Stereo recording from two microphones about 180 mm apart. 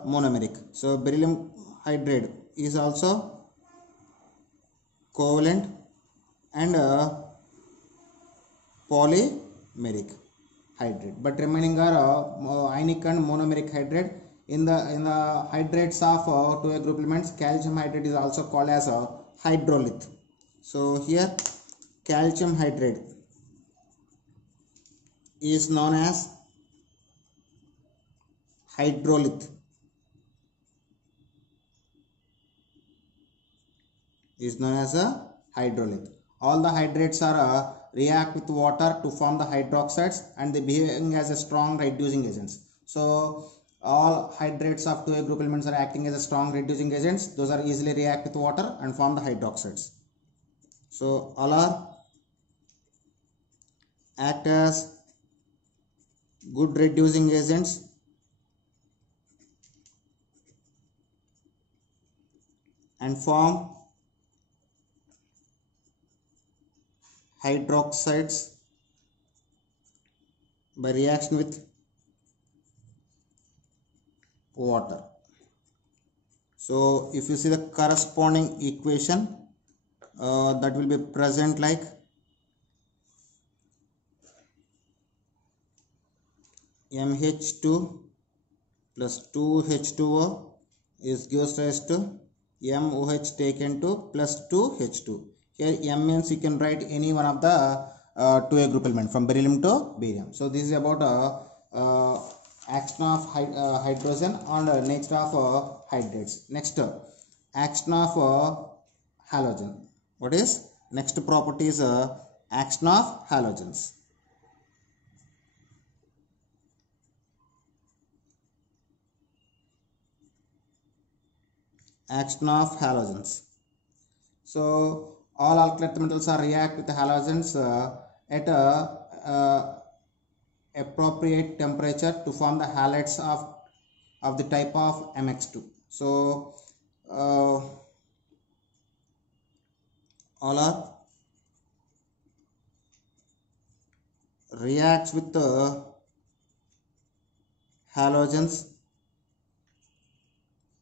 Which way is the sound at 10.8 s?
70° left (ahead or behind).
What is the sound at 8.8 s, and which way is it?
Speech, 70° left (ahead or behind).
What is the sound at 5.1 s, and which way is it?
A man's voice, 70° left (ahead or behind).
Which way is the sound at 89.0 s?
70° left (ahead or behind).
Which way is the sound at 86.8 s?
70° left (ahead or behind).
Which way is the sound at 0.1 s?
70° left (ahead or behind).